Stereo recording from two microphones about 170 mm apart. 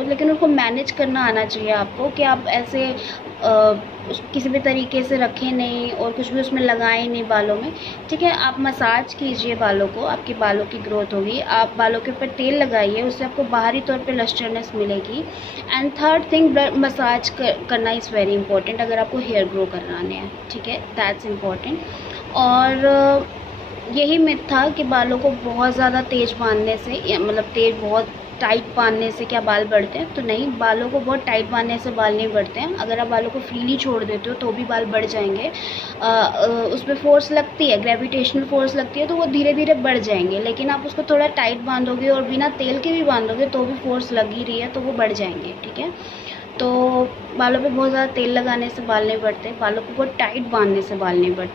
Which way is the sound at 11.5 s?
20° right (ahead or behind).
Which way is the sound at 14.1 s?
20° right (ahead or behind).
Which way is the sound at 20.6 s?
20° right (ahead or behind).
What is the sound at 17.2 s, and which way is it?
A woman's voice, 20° right (ahead or behind).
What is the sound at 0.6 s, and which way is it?
A woman's voice, 20° right (ahead or behind).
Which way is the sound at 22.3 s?
20° right (ahead or behind).